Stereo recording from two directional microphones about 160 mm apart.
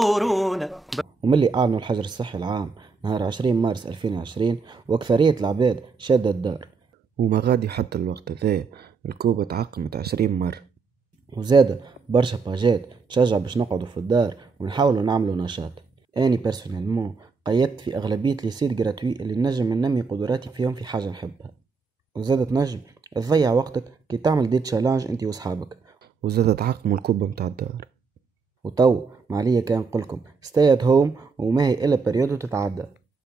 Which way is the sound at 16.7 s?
20° right (ahead or behind).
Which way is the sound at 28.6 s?
25° right (ahead or behind).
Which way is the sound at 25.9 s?
85° right.